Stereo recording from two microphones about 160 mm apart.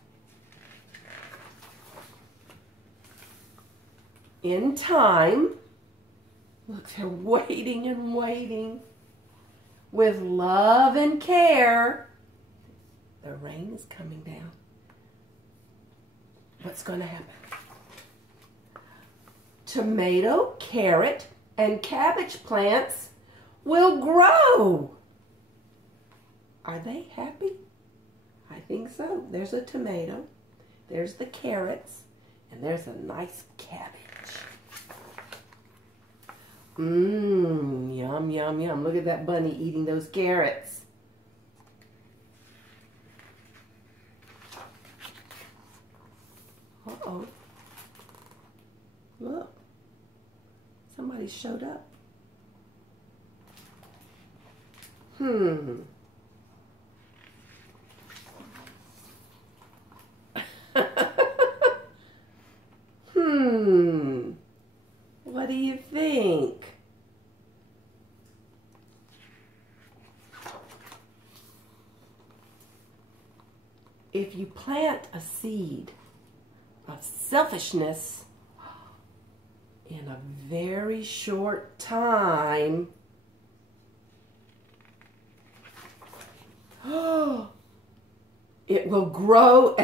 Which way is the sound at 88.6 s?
30° right (ahead or behind).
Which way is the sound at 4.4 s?
30° right (ahead or behind).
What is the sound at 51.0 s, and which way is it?
Speech, 30° right (ahead or behind).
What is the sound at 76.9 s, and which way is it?
Speech, 30° right (ahead or behind).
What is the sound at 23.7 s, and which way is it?
Speech, 25° right (ahead or behind).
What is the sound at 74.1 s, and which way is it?
A woman's voice, 30° right (ahead or behind).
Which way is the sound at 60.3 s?
30° right (ahead or behind).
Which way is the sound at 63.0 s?
30° right (ahead or behind).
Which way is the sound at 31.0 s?
30° right (ahead or behind).